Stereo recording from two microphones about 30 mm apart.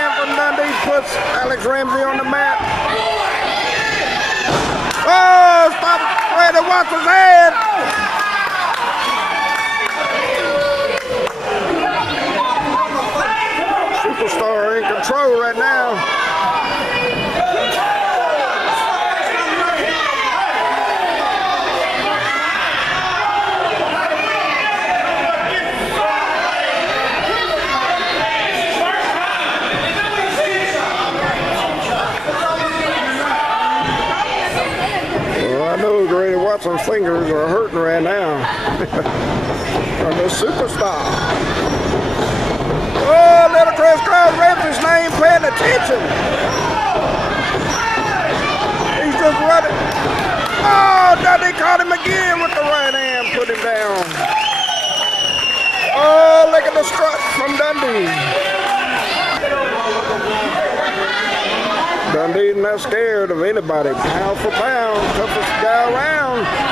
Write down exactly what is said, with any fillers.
Van Dundee puts Alex Ramsey on the mat. Oh, stop Randy Watson's head. Superstar in control right now. Randy Watson's fingers are hurting right now from the superstar. Oh, little Chris Cross Ramsey's name paying attention. He's just running. Oh, Dundee caught him again with the right hand, put him down. Oh, look at the strut from Dundee. Dundee's not scared of anybody. Pound for pound, toughest guy around.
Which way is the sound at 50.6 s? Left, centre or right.
Centre.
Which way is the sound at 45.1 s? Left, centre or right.
Centre.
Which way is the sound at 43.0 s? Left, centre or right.
Centre.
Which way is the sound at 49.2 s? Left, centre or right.
Centre.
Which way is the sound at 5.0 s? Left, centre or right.
Centre.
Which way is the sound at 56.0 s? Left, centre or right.
Centre.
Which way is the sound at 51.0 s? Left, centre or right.
Centre.